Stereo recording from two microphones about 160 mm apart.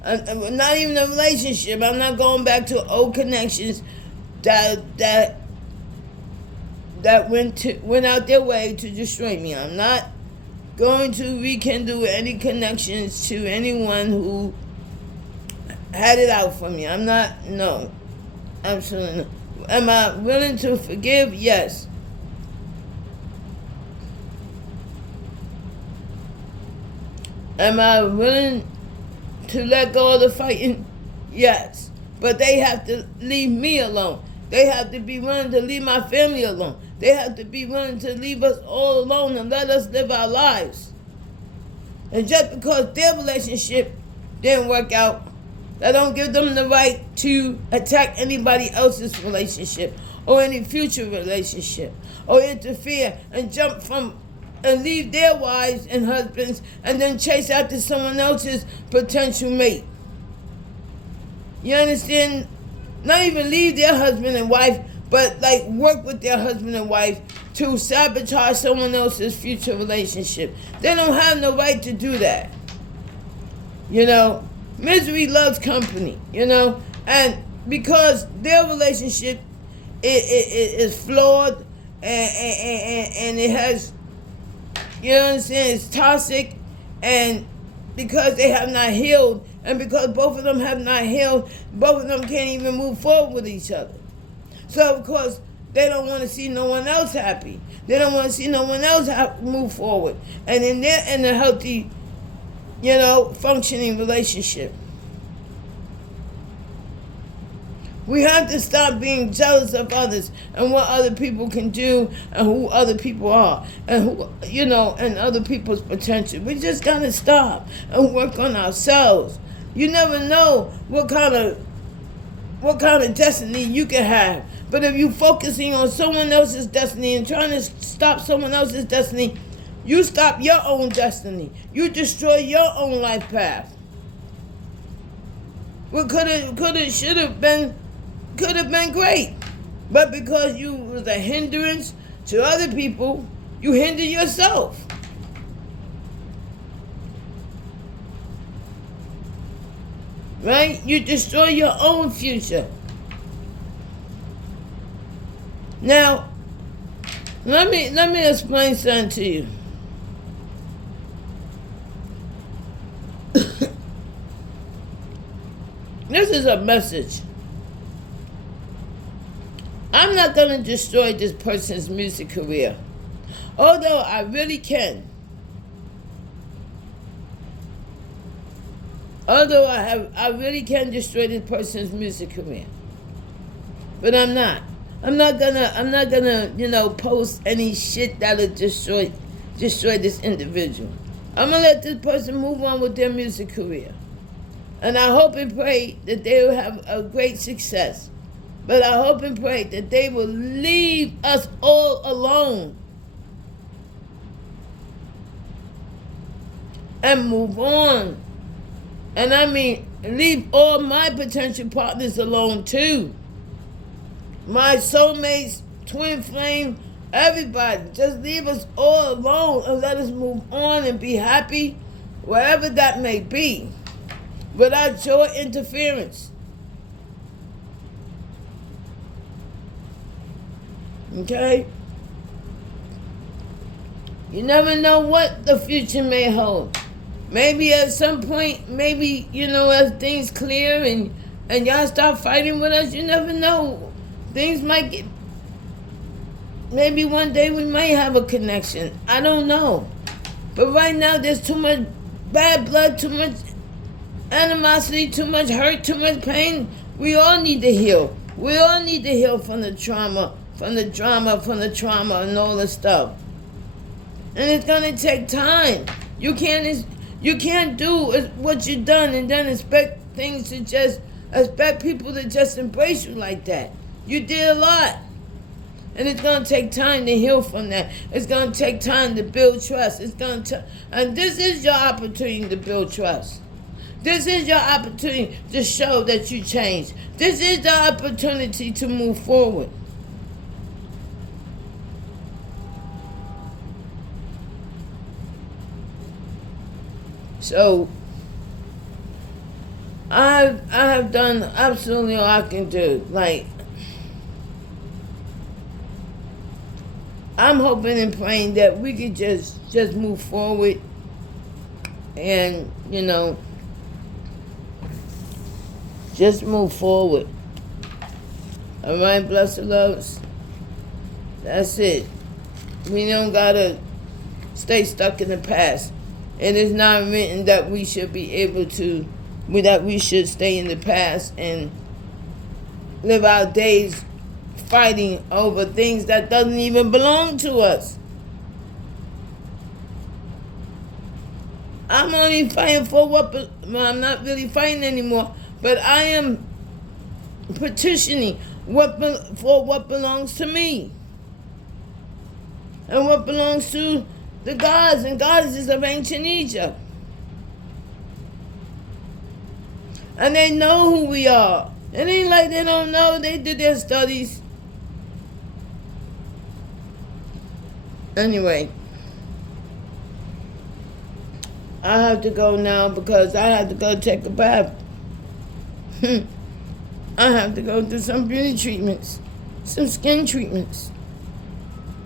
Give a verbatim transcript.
I'm not even a relationship. I'm not going back to old connections that that that went to went out their way to destroy me. I'm not going to rekindle any connections to anyone who had it out for me. I'm not, no, absolutely not. Am I willing to forgive? Yes. Am I willing to let go of the fighting? Yes. But they have to leave me alone. They have to be willing to leave my family alone. They have to be willing to leave us all alone and let us live our lives. And just because their relationship didn't work out, that don't give them the right to attack anybody else's relationship or any future relationship or interfere and jump from and leave their wives and husbands and then chase after someone else's potential mate. You understand? Not even leave their husband and wife, but like work with their husband and wife to sabotage someone else's future relationship. They don't have no right to do that. You know, misery loves company, you know, and because their relationship it, it, it is flawed and, and, and, and it has, you know what I'm saying, it's toxic, and because they have not healed, and because both of them have not healed, both of them can't even move forward with each other. So, of course, they don't want to see no one else happy. They don't want to see no one else move forward. And in their in a healthy, you know, functioning relationship. We have to stop being jealous of others and what other people can do and who other people are and who, you know, and other people's potential. We just got to stop and work on ourselves. You never know what kind of what kind of destiny you can have. But if you're focusing on someone else's destiny and trying to stop someone else's destiny, you stop your own destiny. You destroy your own life path. What could have, could have, should have been, could have been great. But because you was a hindrance to other people, you hinder yourself. Right? You destroy your own future. Now, let me let me explain something to you. This is a message. I'm not going to destroy this person's music career, although I really can. Although I have, I really can destroy this person's music career, but I'm not. I'm not gonna. I'm not gonna. You know, post any shit that'll destroy, destroy this individual. I'm gonna let this person move on with their music career, and I hope and pray that they will have a great success. But I hope and pray that they will leave us all alone. and move on. And I mean, leave all my potential partners alone too. My soulmates, twin flame, everybody. Just leave us all alone and let us move on and be happy, wherever that may be, without your interference. Okay? You never know what the future may hold. Maybe at some point, maybe, you know, as things clear and, and y'all start fighting with us, you never know. Things might get... Maybe one day we might have a connection. I don't know. But right now, there's too much bad blood, too much animosity, too much hurt, too much pain. We all need to heal. We all need to heal from the trauma, from the drama, from the trauma and all the stuff. And it's going to take time. You can't... You can't do what you've done and then expect things to just, expect people to just embrace you like that. You did a lot. And it's going to take time to heal from that. It's going to take time to build trust. It's going to, and this is your opportunity to build trust. This is your opportunity to show that you changed. This is the opportunity to move forward. So, I I have done absolutely all I can do. Like, I'm hoping and praying that we could just, just move forward and, you know, just move forward. All right, blessed loves? That's it. We don't gotta stay stuck in the past. It is not written that we should be able to, that we should stay in the past and live our days fighting over things that doesn't even belong to us. I'm only fighting for what, well, I'm not really fighting anymore, but I am petitioning what for what belongs to me and what belongs to the gods and goddesses of ancient Egypt. And they know who we are. It ain't like they don't know. They did their studies. Anyway, I have to go now because I have to go take a bath. I have to go do some beauty treatments, some skin treatments.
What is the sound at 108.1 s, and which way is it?
A man's voice, 65° right (ahead or behind).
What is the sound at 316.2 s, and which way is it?
Speech, 50° right (ahead or behind).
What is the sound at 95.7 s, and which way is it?
A man's voice, 65° right (ahead or behind).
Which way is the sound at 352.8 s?
60° right (ahead or behind).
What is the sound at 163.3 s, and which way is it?
Cough, 70° right (ahead or behind).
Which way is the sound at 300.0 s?
65° right (ahead or behind).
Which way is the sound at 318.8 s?
60° right (ahead or behind).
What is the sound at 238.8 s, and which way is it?
A woman's voice, 65° right (ahead or behind).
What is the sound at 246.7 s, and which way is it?
A woman's voice, 60° right (ahead or behind).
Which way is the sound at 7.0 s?
60° right (ahead or behind).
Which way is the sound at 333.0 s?
60° right (ahead or behind).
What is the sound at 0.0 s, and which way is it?
Speech, 60° right (ahead or behind).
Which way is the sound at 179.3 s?
65° right (ahead or behind).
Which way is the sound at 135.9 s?
65° right (ahead or behind).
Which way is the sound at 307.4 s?
60° right (ahead or behind).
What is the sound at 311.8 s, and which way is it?
Speech, 65° right (ahead or behind).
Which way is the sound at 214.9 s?
60° right (ahead or behind).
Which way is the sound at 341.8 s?
65° right (ahead or behind).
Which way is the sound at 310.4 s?
60° right (ahead or behind).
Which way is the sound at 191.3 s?
65° right (ahead or behind).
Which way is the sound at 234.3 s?
60° right (ahead or behind).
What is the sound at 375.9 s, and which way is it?
A man's voice, 60° right (ahead or behind).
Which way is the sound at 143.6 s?
65° right (ahead or behind).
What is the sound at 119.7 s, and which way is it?
Speech, 65° right (ahead or behind).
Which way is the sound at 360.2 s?
60° right (ahead or behind).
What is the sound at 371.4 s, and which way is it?
A man's voice, 65° right (ahead or behind).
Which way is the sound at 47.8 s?
65° right (ahead or behind).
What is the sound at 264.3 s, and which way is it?
Speech, 65° right (ahead or behind).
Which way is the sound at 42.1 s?
60° right (ahead or behind).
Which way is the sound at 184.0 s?
60° right (ahead or behind).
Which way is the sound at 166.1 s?
60° right (ahead or behind).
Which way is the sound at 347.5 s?
60° right (ahead or behind).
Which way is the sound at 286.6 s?
60° right (ahead or behind).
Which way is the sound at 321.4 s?
65° right (ahead or behind).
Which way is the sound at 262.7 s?
65° right (ahead or behind).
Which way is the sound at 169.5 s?
60° right (ahead or behind).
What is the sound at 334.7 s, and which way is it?
A man's voice, 60° right (ahead or behind).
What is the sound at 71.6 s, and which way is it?
A woman's voice, 60° right (ahead or behind).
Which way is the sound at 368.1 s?
65° right (ahead or behind).